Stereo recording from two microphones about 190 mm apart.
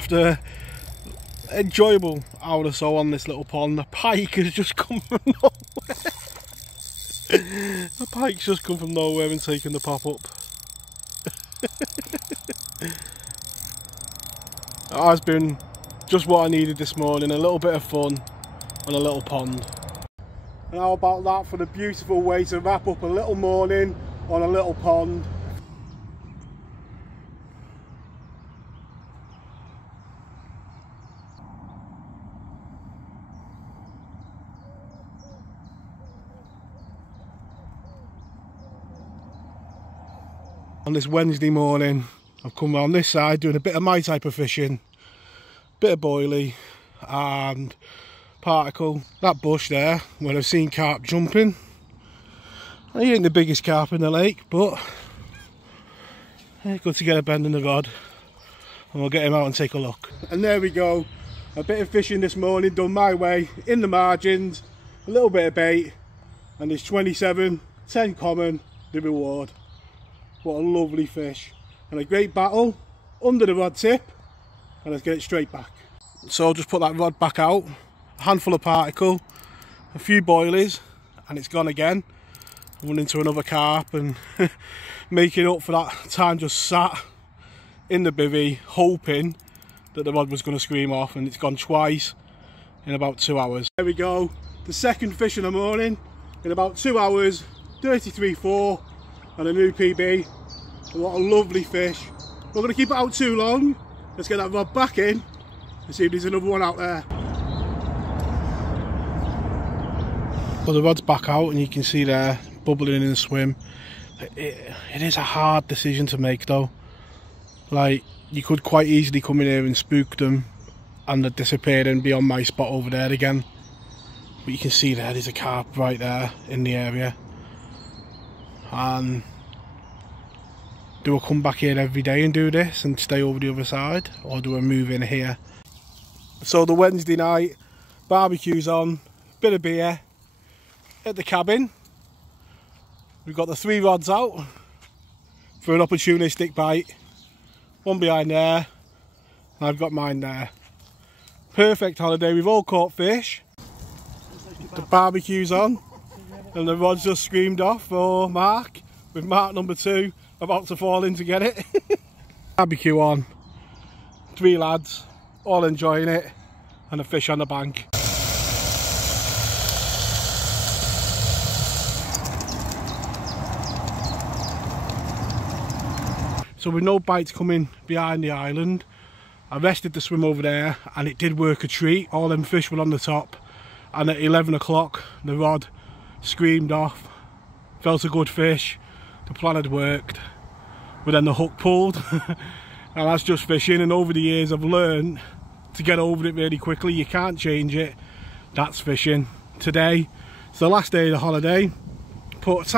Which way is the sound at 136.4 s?
5° left (ahead or behind).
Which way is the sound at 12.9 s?
60° right (ahead or behind).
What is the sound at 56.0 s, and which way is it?
A man's voice, 10° left (ahead or behind).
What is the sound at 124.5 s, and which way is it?
Speech, 5° left (ahead or behind).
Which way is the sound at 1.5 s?
Centre (ahead or behind).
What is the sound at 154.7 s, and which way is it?
Speech, 5° left (ahead or behind).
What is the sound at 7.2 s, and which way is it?
Speech, centre (ahead or behind).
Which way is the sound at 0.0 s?
Centre (ahead or behind).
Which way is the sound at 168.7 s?
15° left (ahead or behind).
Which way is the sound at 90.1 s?
5° right (ahead or behind).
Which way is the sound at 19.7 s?
10° right (ahead or behind).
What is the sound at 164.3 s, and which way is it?
Speech, 5° left (ahead or behind).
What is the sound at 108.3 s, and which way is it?
Vehicle, centre (ahead or behind).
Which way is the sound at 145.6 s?
Centre (ahead or behind).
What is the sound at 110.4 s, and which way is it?
Speech, centre (ahead or behind).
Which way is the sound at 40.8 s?
10° left (ahead or behind).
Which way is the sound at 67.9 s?
5° left (ahead or behind).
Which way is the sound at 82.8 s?
5° right (ahead or behind).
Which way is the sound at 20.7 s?
Centre (ahead or behind).